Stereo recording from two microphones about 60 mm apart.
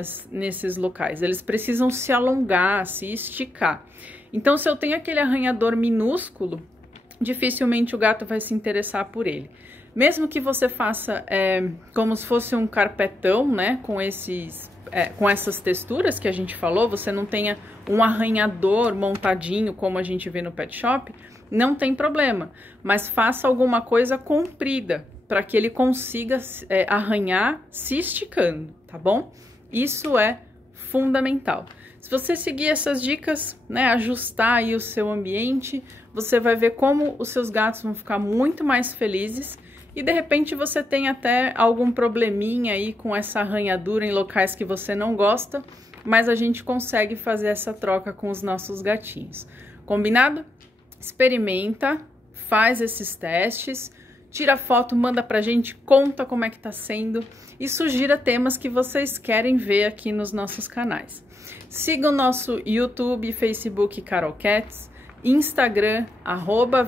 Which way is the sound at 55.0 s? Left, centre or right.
Right.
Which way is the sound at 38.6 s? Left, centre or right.
Right.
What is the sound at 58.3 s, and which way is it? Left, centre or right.
A woman's voice, right.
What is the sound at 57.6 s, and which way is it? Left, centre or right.
A woman's voice, right.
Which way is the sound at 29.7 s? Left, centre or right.
Right.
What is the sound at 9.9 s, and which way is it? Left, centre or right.
A woman's voice, right.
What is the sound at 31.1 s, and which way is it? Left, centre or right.
A woman's voice, right.